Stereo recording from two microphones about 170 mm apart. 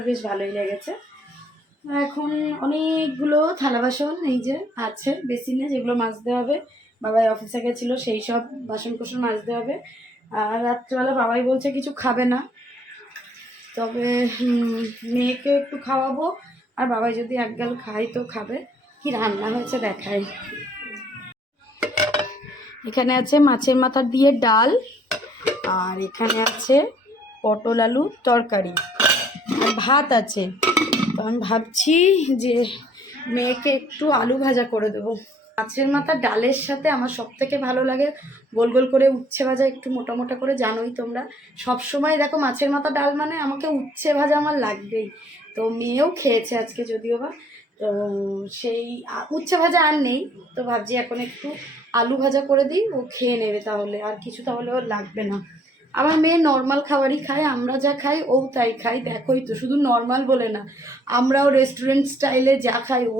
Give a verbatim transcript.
বেশ ভালোই লেগেছে। এখন অনেকগুলো থালা বাসন এই যে আছে বেসিনে, যেগুলো মাজতে হবে। বাবাই অফিসে গেছিলো, সেই সব বাসন কোসন মাজতে হবে। আর রাত্রিবেলা বাবাই বলছে কিছু খাবে না, তবে মেয়েকে একটু খাওয়াবো, আর বাবাই যদি এক গাল খাই তো খাবে। কি রান্না হয়েছে দেখাই। এখানে আছে মাছের মাথা দিয়ে ডাল, আর এখানে আছে পটল আলু তরকারি, আর ভাত আছে। তো আমি ভাবছি যে মেয়েকে একটু আলু ভাজা করে দেবো। মাছের মাথা ডালের সাথে আমার সব থেকে ভালো লাগে গোল গোল করে উচ্ছে ভাজা, একটু মোটা মোটা করে। জানোই তোমরা সব সময় দেখো মাছের মাথা ডাল মানে আমাকে উচ্ছে ভাজা আমার লাগবেই। তো মেয়েও খেয়েছে আজকে যদিও বা, তো সেই উচ্ছে ভাজা আর নেই, তো ভাবছি এখন একটু আলু ভাজা করে দিই, ও খেয়ে নেবে তাহলে, আর কিছু তাহলে ওর লাগবে না। আমার মেয়ে নর্মাল খাবারই খায়, আমরা যা খাই ও তাই খাই। দেখোই তো, শুধু নর্মাল বলে না, আমরাও রেস্টুরেন্ট স্টাইলে যা খাই ও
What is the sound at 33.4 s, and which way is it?
A woman's voice, 20° left (ahead or behind).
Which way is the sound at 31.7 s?
45° left (ahead or behind).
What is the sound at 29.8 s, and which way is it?
A woman's voice, 25° left (ahead or behind).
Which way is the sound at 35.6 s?
10° right (ahead or behind).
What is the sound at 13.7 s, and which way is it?
Speech, 15° right (ahead or behind).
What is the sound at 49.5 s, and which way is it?
A woman's voice, 20° right (ahead or behind).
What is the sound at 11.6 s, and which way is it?
Speech, 15° right (ahead or behind).